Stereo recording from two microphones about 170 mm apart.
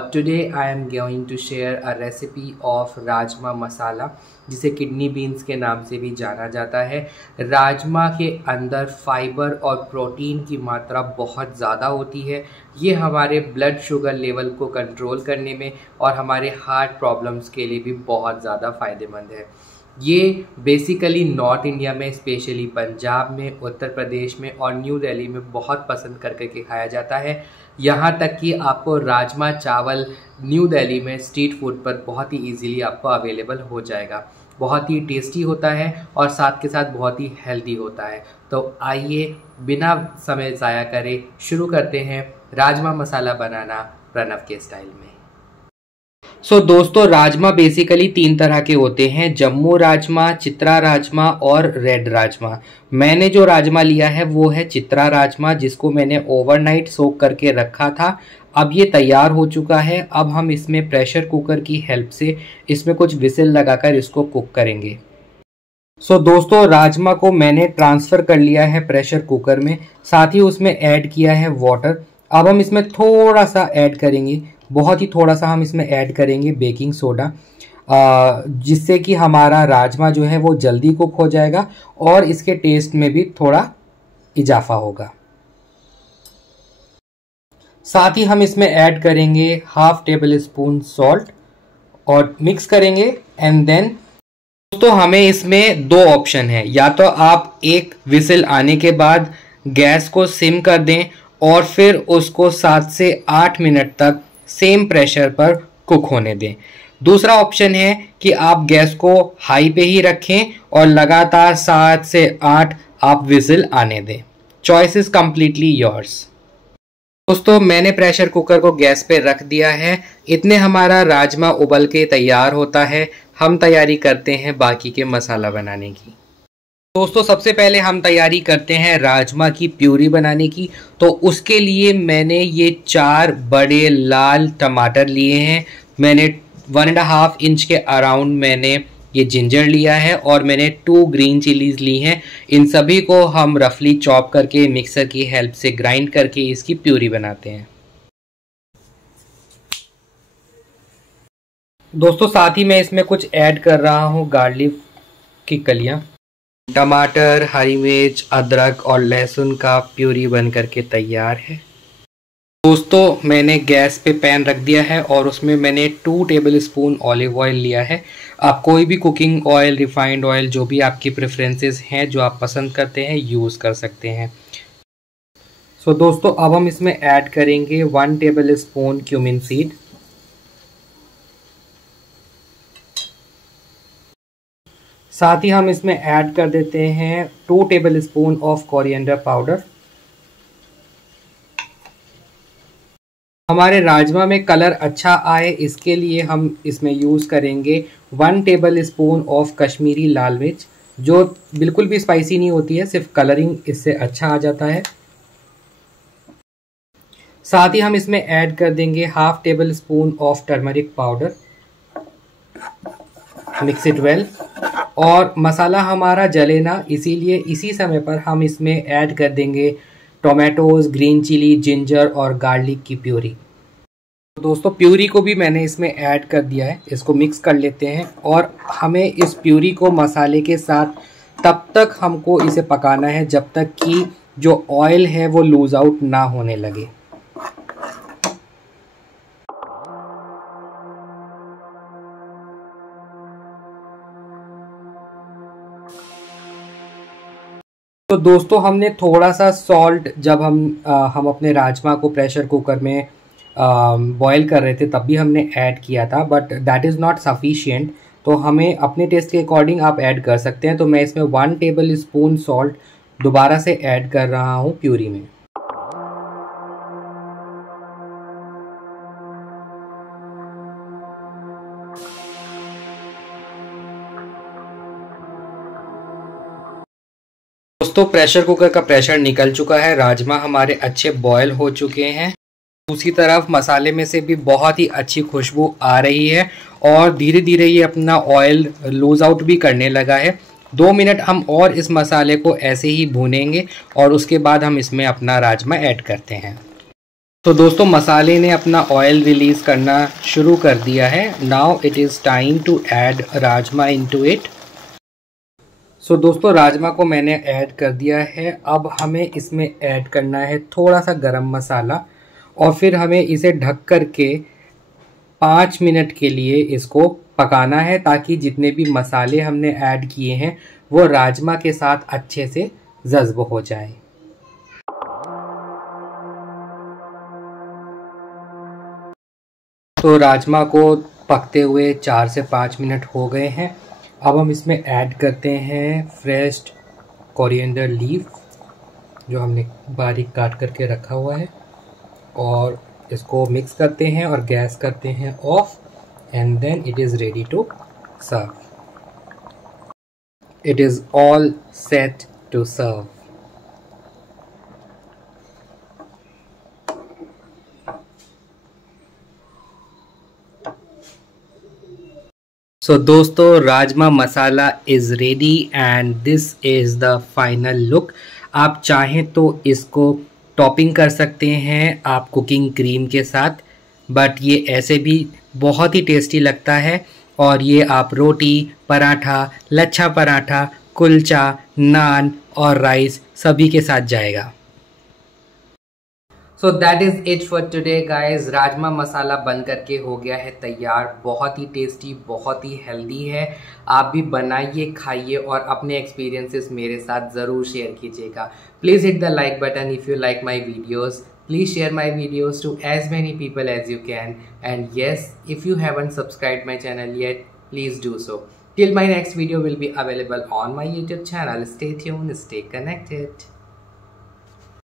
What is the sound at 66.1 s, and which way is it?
Speech, 5° left (ahead or behind).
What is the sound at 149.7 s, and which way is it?
Finger snapping, 10° right (ahead or behind).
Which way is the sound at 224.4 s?
Centre (ahead or behind).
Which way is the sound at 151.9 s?
10° right (ahead or behind).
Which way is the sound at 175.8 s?
10° right (ahead or behind).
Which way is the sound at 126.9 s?
Centre (ahead or behind).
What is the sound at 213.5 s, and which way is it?
Speech, 5° right (ahead or behind).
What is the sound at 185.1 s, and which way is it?
Speech, 5° right (ahead or behind).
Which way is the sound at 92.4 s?
25° left (ahead or behind).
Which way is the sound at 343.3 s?
15° right (ahead or behind).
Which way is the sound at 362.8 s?
Centre (ahead or behind).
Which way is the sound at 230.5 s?
5° right (ahead or behind).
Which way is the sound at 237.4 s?
10° right (ahead or behind).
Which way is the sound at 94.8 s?
5° right (ahead or behind).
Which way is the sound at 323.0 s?
10° right (ahead or behind).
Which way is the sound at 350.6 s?
Centre (ahead or behind).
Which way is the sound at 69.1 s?
10° left (ahead or behind).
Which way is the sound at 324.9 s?
Centre (ahead or behind).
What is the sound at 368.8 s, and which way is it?
Speech, 5° left (ahead or behind).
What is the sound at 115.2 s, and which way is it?
Speech, 5° right (ahead or behind).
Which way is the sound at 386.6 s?
5° right (ahead or behind).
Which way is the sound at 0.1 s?
5° right (ahead or behind).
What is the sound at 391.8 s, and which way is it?
Speech, 5° right (ahead or behind).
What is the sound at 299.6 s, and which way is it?
Speech, 5° left (ahead or behind).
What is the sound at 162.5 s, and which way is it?
Speech, centre (ahead or behind).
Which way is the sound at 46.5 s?
10° left (ahead or behind).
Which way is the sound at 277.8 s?
5° left (ahead or behind).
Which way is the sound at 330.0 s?
Centre (ahead or behind).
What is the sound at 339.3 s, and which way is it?
Speech, 20° right (ahead or behind).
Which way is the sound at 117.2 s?
Centre (ahead or behind).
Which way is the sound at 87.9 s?
25° left (ahead or behind).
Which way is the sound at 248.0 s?
5° right (ahead or behind).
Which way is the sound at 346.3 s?
30° right (ahead or behind).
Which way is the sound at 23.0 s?
10° right (ahead or behind).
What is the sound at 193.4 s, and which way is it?
Speech, centre (ahead or behind).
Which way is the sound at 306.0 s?
5° right (ahead or behind).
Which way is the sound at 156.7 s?
10° left (ahead or behind).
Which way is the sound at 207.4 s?
Centre (ahead or behind).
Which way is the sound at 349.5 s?
5° right (ahead or behind).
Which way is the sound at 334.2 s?
20° right (ahead or behind).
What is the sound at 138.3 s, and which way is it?
Speech, 5° left (ahead or behind).